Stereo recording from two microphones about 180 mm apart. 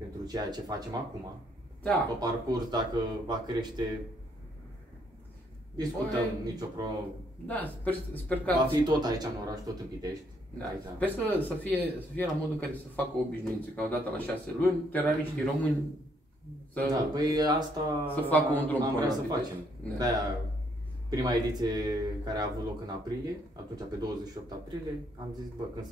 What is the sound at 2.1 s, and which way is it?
Speech, 20° right (ahead or behind).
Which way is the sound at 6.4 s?
20° right (ahead or behind).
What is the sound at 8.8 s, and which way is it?
Speech, 20° right (ahead or behind).